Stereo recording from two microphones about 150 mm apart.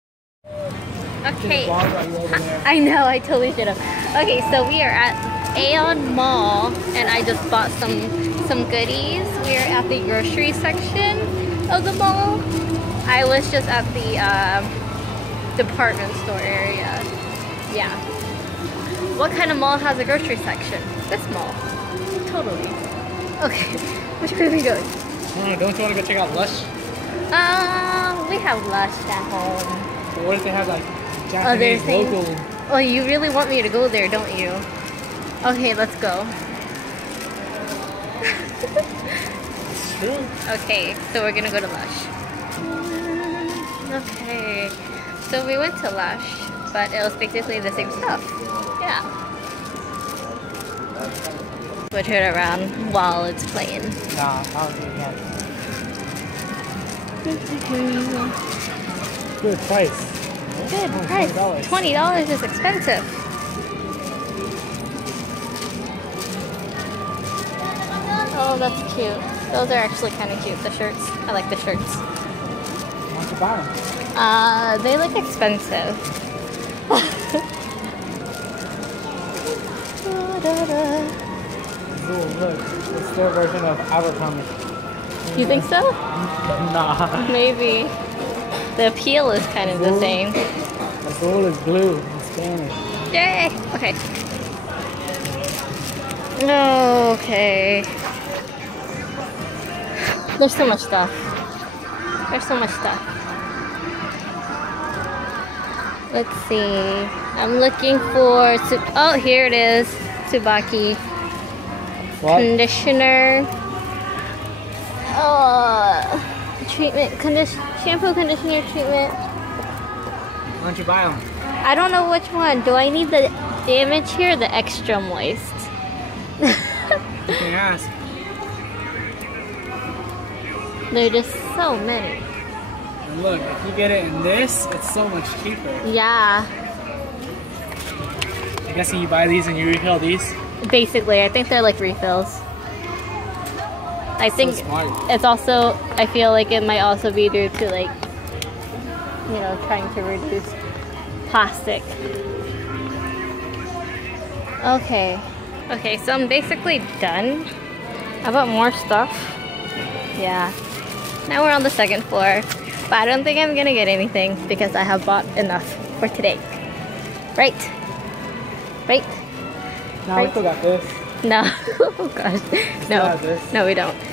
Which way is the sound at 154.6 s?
20° left (ahead or behind).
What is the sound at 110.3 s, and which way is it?
Speech, 15° left (ahead or behind).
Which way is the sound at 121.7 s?
15° left (ahead or behind).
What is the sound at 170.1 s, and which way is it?
Speech, 20° right (ahead or behind).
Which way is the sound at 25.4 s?
60° right (ahead or behind).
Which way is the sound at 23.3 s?
20° right (ahead or behind).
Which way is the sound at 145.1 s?
10° right (ahead or behind).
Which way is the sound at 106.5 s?
20° left (ahead or behind).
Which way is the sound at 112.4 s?
10° left (ahead or behind).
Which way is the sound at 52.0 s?
5° left (ahead or behind).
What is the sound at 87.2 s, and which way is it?
A woman's voice, 15° left (ahead or behind).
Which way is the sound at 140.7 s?
10° left (ahead or behind).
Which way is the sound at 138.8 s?
65° right (ahead or behind).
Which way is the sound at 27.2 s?
5° right (ahead or behind).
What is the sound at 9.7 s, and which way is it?
Speech, 20° left (ahead or behind).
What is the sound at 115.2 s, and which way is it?
Speech, 25° left (ahead or behind).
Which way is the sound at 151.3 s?
10° left (ahead or behind).